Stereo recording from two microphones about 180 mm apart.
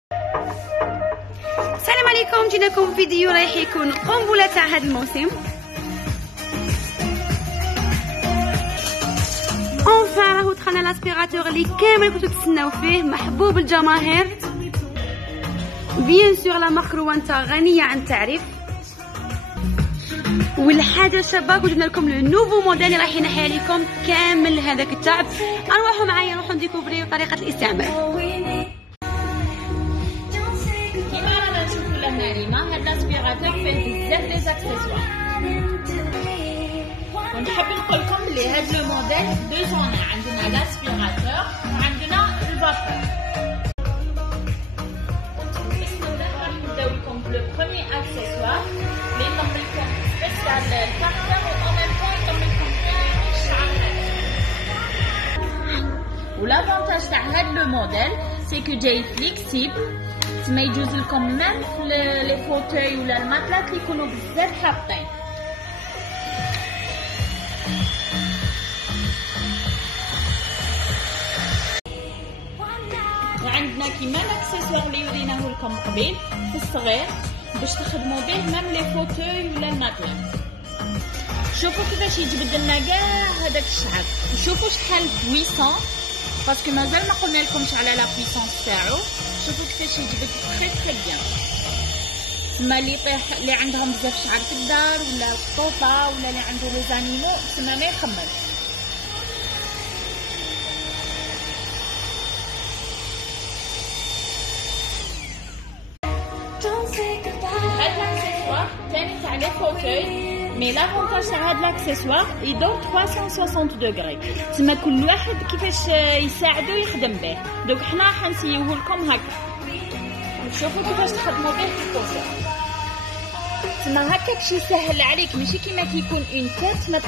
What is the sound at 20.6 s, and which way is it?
A woman's voice, 10° right (ahead or behind).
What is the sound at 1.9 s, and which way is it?
A woman's voice, centre (ahead or behind).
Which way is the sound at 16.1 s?
20° right (ahead or behind).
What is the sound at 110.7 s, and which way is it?
A woman's voice, 40° right (ahead or behind).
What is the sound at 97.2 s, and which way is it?
Speech, 50° right (ahead or behind).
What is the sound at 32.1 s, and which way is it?
Music, 55° right (ahead or behind).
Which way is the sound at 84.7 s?
55° right (ahead or behind).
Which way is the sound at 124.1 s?
50° right (ahead or behind).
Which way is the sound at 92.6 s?
60° right (ahead or behind).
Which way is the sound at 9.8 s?
10° right (ahead or behind).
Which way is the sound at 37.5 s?
45° right (ahead or behind).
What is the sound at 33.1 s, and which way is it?
Speech, 60° right (ahead or behind).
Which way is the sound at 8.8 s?
30° left (ahead or behind).